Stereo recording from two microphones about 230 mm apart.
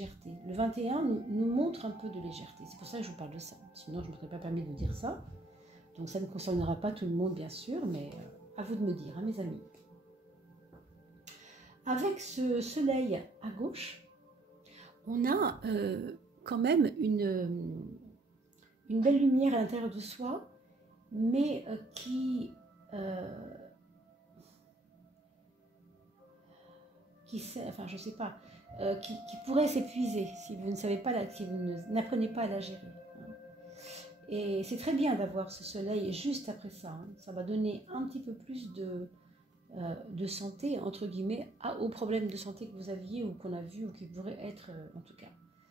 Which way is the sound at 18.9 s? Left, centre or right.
Right.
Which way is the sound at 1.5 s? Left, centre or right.
Right.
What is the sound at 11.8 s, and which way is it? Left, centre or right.
Speech, right.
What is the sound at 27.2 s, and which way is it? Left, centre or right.
A woman's voice, right.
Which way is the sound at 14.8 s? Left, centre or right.
Right.